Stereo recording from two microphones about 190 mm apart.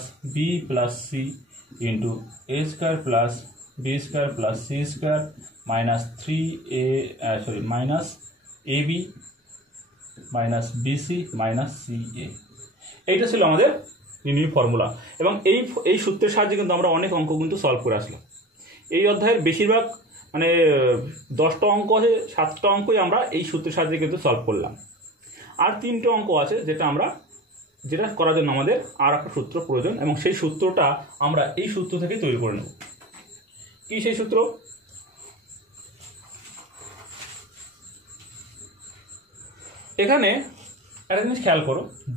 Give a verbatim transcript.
B plus C into A square plus B square plus C square minus three A sorry minus A B minus B C minus सी ए এইটা ছিল আমাদের নির্ণয় formula এবং এই এই সূত্রের সাহায্যে কিন্তু আমরা অনেক অঙ্ক কিন্তু সলভ করে আসলাম। এই অধ্যায়ের বেশিরভাগ মানে দশটা অঙ্ক আছে, সাতটা অঙ্কই আমরা এই সূত্রের সাহায্যে কিন্তু সলভ করলাম। আর তিনটে অঙ্ক আছে যেটা আমরা যেটা করার জন্য আমাদের আর একটা সূত্র প্রয়োজন এবং সেই সূত্রটা আমরা এই সূত্র থেকে তৈরি করে নেব। কি সেই সূত্র? এখানে একটা জিনিস খেয়াল করো,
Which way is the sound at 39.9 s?
55° right (ahead or behind).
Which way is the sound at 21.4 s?
55° right (ahead or behind).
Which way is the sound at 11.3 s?
35° right (ahead or behind).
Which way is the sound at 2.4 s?
35° right (ahead or behind).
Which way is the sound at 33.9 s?
50° right (ahead or behind).